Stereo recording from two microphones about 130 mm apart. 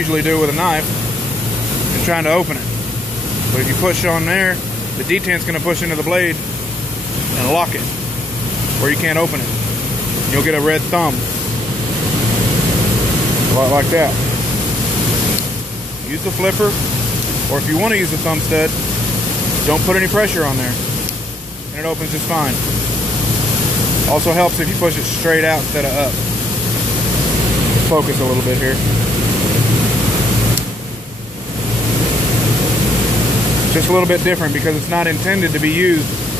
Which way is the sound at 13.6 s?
15° right (ahead or behind).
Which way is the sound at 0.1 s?
5° right (ahead or behind).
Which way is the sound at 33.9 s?
15° right (ahead or behind).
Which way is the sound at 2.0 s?
5° right (ahead or behind).